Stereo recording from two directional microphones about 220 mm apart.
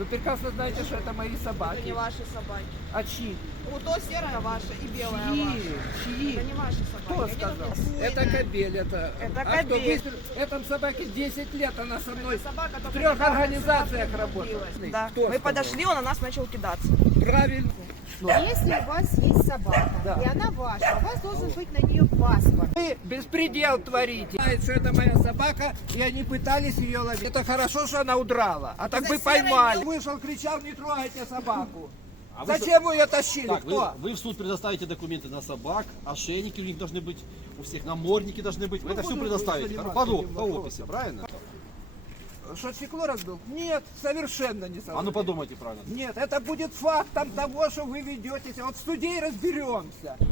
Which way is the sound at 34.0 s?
25° left (ahead or behind).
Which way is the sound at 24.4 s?
50° right (ahead or behind).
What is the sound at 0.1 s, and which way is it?
Speech, 30° right (ahead or behind).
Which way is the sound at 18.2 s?
5° right (ahead or behind).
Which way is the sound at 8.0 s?
55° right (ahead or behind).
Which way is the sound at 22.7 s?
10° right (ahead or behind).